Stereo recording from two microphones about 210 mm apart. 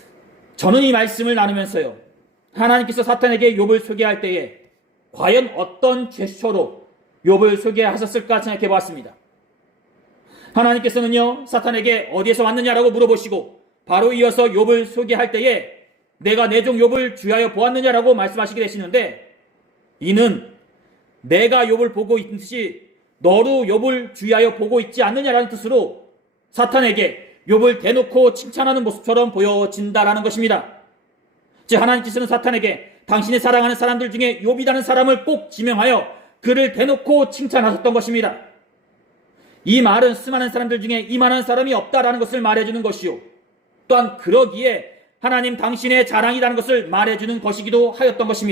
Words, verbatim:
저는 이 말씀을 나누면서요, 하나님께서 사탄에게 욥을 소개할 때에 과연 어떤 제스처로 욥을 소개하셨을까 생각해 보았습니다. 하나님께서는요, 사탄에게 어디에서 왔느냐라고 물어보시고 바로 이어서 욥을 소개할 때에 내가 내 종 욥을 주하여 보았느냐라고 말씀하시게 되시는데, 이는 내가 욥을 보고 있듯이 너도 욥을 주의하여 보고 있지 않느냐라는 뜻으로 사탄에게 욥을 대놓고 칭찬하는 모습처럼 보여진다라는 것입니다. 즉, 하나님께서는 사탄에게 당신이 사랑하는 사람들 중에 욥이라는 사람을 꼭 지명하여 그를 대놓고 칭찬하셨던 것입니다. 이 말은 수많은 사람들 중에 이만한 사람이 없다라는 것을 말해주는 것이요, 또한 그러기에 하나님 당신의 자랑이라는 것을 말해주는 것이기도 하였던 것입니다.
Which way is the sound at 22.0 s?
55° right (ahead or behind).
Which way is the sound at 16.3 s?
25° right (ahead or behind).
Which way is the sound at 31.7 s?
25° right (ahead or behind).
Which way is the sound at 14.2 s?
25° right (ahead or behind).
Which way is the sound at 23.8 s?
25° right (ahead or behind).